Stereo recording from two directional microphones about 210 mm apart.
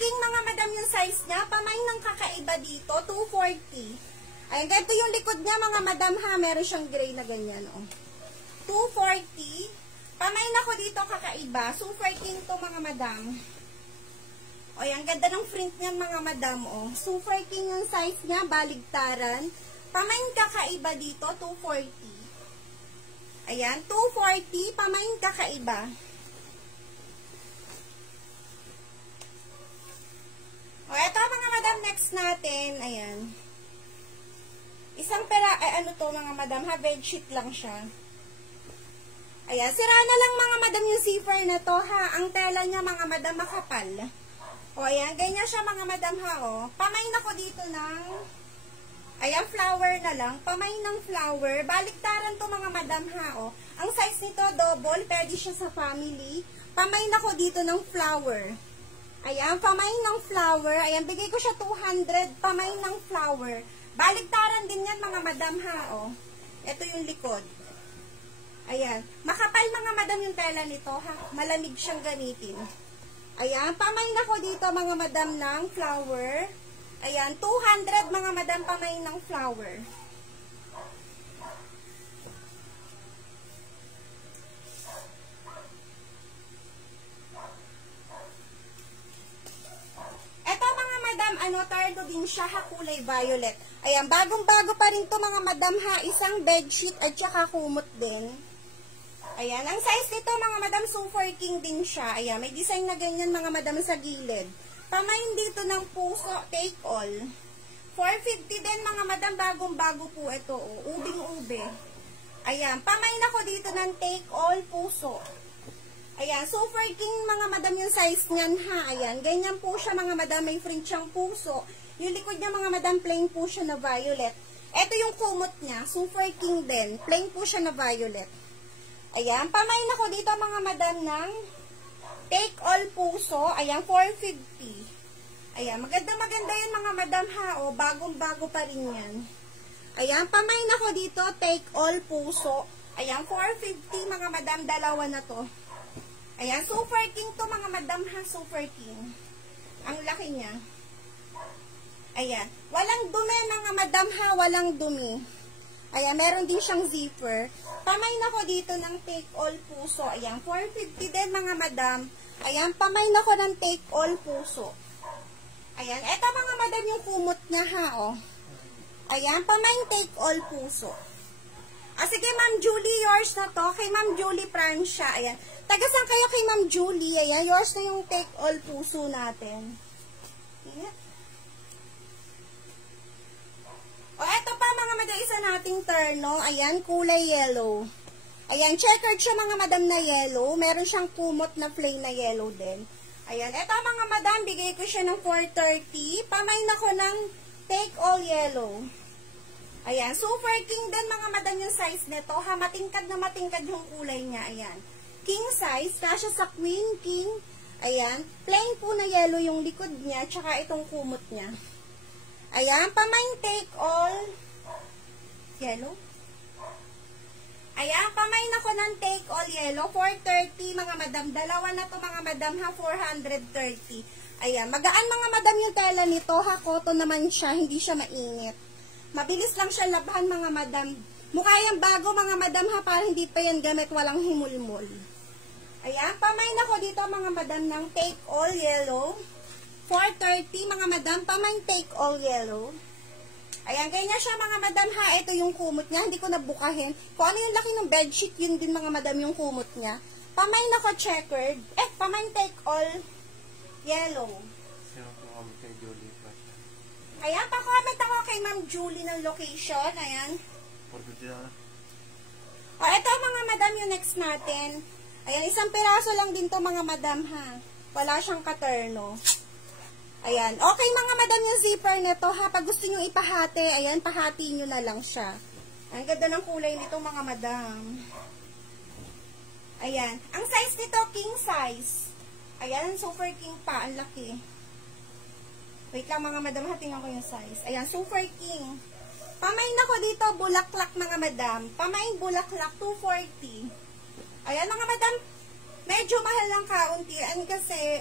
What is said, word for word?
King mga madam yung size niya, pamay ng kakaiba dito, two forty. Ayan, ganito yung likod niya mga madam ha, meron siyang gray na ganyan, oh. two forty. Pamay na ko dito kakaiba, super king to mga madam. O yan, ganda ng print niyan mga madam, oh. Super king yung size niya, baligtaran. Pamain kakaiba dito, two forty. Ayan, two forty, pamain kakaiba. O, eto mga madam, next natin, ayan. Isang pera, ay ano to mga madam, ha, bedsheet lang siya. Ayan, sira na lang mga madam yung zipper na to, ha. Ang tela niya mga madam, makapal. O, ayan, ganyan siya mga madam ha, o. Pamain ako dito ng, ayan, flower na lang. Pamain ng flower. Baliktaran to mga madam ha, o. Ang size nito, double. Pwede siya sa family. Pamain ako dito ng flower. Ayan, pamain ng flower. Ayan, bigay ko siya two hundred. Pamain ng flower. Baliktaran din yan mga madam ha, o. Ito yung likod. Ayan. Makapal mga madam yung tela nito ha. Malamig siyang gamitin. Ayan, pamain ako dito mga madam ng flower. Ayan, two hundred mga madam pamain ng flower. Ito mga madam, ano, tardo din siya ha, kulay violet. Ayan, bagong-bago pa rin to mga madam ha, isang bedsheet at saka kumot din. Ayan, ang size nito mga madam, super king din siya. Ayan, may design na ganyan mga madam sa gilid. Pamain dito ng puso, take all. four fifty din mga madam, bagong-bago po ito. Oh, ubing-ube. Ayan, pamain ako dito ng take all, puso. Ayan, super king mga madam yung size niyan ha. Ayan, ganyan po siya mga madam, may print siyang puso. Yung likod niya mga madam, plain po siya na violet. Ito yung kumot niya, super king din. Plain po siya na violet. Ayan, pamain ako dito mga madam ng take all puso. Ayan, four fifty. Ayan, maganda-maganda yan mga madam ha. O, bagong-bago pa rin yan. Ayan, pamain ako dito, take all puso. Ayan, four fifty mga madam, dalawa na to. Ayan, super king to mga madam ha, super king. Ang laki niya. Ayan, walang dumi mga madam ha, walang dumi. Ayan, meron din siyang zipper. Pamain ako dito ng take all puso. Ayan, four fifty din mga madam. Ayan, pamain ako ng take all puso. Ayan, eto mga madam yung kumot niya ha, oh. Ayan, pamain take all puso. Ah, sige Ma'am Julie, yours na to. Kay Ma'am Julie Francia. Ayan, tagasan kayo kay Ma'am Julie. Ayan, yours na yung take all puso natin. Ayan. O, eto pa mga madam, isa nating terno. Ayan, kulay yellow. Ayan, checkered siya mga madam na yellow. Meron siyang kumot na plain na yellow din. Ayan, eto mga madam, bigay ko siya ng four thirty. Pamain ako ng take all yellow. Ayan, super king din mga madam yung size nito. Ha, matingkad na matingkad yung kulay niya. Ayan, king size, kasya sa queen, king. Ayan, plain po na yellow yung likod niya, tsaka itong kumot niya. Ayan, pamain take all yellow. Ayan, pamain ako ng take all yellow. four thirty mga madam. Dalawa na to mga madam ha, four thirty. Ayan, magaan mga madam yung tela nito ha. Cotton naman siya, hindi siya mainit. Mabilis lang siya labhan mga madam. Mukha yung bago mga madam ha, para hindi pa yan gamit, walang humulmol. Ayan, pamain ako dito mga madam ng take all yellow. four thirty mga madam, pamain take all yellow. Ayan, ganyan siya mga madam ha. Ito yung kumot niya, hindi ko nabukahin. Kung ano yung laki ng bedsheet, yun din mga madam yung kumot niya. Pamain ako checkered. Eh, pamain take all yellow. Ayan, pa-comment ako kay Ma'am Julie ng location. Ayan. O, ito mga madam yung next natin. Ayan, isang piraso lang din to mga madam ha. Wala siyang katerno. Ayan. Okay mga madam yung zipper nito ha. Pag gusto nyo ipahati, ayan, pahati nyo na lang siya. Ang ganda ng kulay nito mga madam. Ayan. Ang size nito, king size. Ayan, super king pa. Ang laki. Wait lang mga madam ha, tingnan ko yung size. Ayan, super king. Pamain ako dito, bulaklak mga madam. Pamain bulaklak, two forty. Ayan mga madam, medyo mahal lang kaunti. Kasi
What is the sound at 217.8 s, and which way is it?
A woman's voice, 10° left (ahead or behind).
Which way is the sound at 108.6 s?
5° left (ahead or behind).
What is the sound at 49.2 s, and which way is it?
A woman's voice, 5° left (ahead or behind).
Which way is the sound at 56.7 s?
15° left (ahead or behind).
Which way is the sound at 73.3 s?
20° left (ahead or behind).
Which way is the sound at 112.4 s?
10° left (ahead or behind).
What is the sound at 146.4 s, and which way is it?
A woman's voice, 10° left (ahead or behind).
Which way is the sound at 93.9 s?
20° left (ahead or behind).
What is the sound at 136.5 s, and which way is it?
A woman's voice, 10° left (ahead or behind).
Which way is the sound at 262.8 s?
10° left (ahead or behind).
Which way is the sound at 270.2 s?
15° left (ahead or behind).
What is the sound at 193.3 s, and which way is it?
A woman's voice, 5° left (ahead or behind).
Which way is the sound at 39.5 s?
10° left (ahead or behind).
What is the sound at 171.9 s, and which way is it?
A woman's voice, 10° left (ahead or behind).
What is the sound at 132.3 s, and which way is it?
A woman's voice, 5° left (ahead or behind).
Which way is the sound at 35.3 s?
5° left (ahead or behind).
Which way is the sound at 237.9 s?
10° left (ahead or behind).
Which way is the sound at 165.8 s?
5° left (ahead or behind).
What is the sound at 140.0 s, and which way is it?
A woman's voice, 20° left (ahead or behind).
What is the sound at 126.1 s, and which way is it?
A child's voice, 20° left (ahead or behind).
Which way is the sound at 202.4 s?
10° left (ahead or behind).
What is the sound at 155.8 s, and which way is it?
A woman's voice, 20° left (ahead or behind).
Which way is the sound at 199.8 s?
10° left (ahead or behind).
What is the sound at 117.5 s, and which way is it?
A woman's voice, 15° left (ahead or behind).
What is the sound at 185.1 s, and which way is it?
A woman's voice, 10° left (ahead or behind).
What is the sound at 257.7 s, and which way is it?
Speech, 5° left (ahead or behind).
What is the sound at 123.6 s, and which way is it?
A woman's voice, 10° left (ahead or behind).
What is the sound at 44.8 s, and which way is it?
A woman's voice, 5° left (ahead or behind).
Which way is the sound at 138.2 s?
10° left (ahead or behind).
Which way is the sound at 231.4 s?
20° left (ahead or behind).